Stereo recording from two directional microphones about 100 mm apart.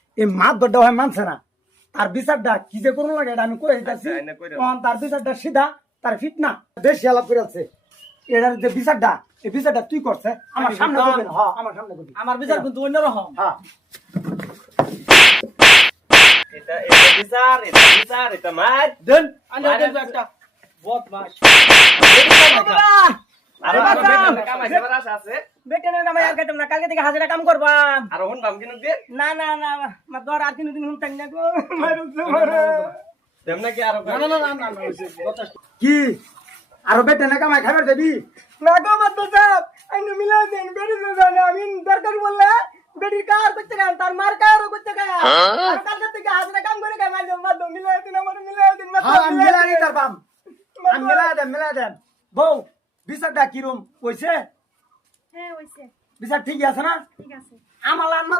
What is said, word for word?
এই মাতবরটা হয় মানছে না, তার বিচারটা কি যে করুন লাগে এটা আমি করে দিতেছি। তার বিচারটা সিধা, তার ফিট না, বেশি আলাপ করে আছে। এটার যে বিচারটা, এই বিচারটা তুই করছে আমার সামনে করবি না। হ্যাঁ আমার সামনে করবি, আমার বিচার কিন্তু অন্যরকম। হ্যাঁ এটা এটা বিচার, এটা বিচার, এটা মার দেন আন্ডা দেন একটা বহুত মাস। আরে বাবা কামাই সেবার আশা আছে, বেটেনের কামাই আর কাটম না, কালকে থেকে হাজার কাম করবা। আর হন দাম কিনো দে না না না মা দর আর তিন দিন হুন তাই না গো মারু মারু তেমনা কি আর না না না না যথেষ্ট। কি আর বেটেনের কামাই খাবার দেবি না গো মত সাহেব, আইনো মিলা দেন বেটি না আমি দরকার বললে বেটি কার করতে গান তার মার কার করতে গান। আর কালকে থেকে হাজার কাম করে গায় মারো মারো মিলা দিন আমার মিলা দিন মত মিলা নি তার বাম আমি মিলা দেন মিলা দেন। বউ বিচারটা কিরম কইছে? হ্যাঁ হইছে, বিচার ঠিক আছে না? ঠিক আছে। আমালা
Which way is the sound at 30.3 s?
15° left (ahead or behind).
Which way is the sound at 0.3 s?
30° left (ahead or behind).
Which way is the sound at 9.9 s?
30° left (ahead or behind).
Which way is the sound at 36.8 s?
25° left (ahead or behind).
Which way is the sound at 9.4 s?
45° left (ahead or behind).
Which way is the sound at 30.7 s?
Centre (ahead or behind).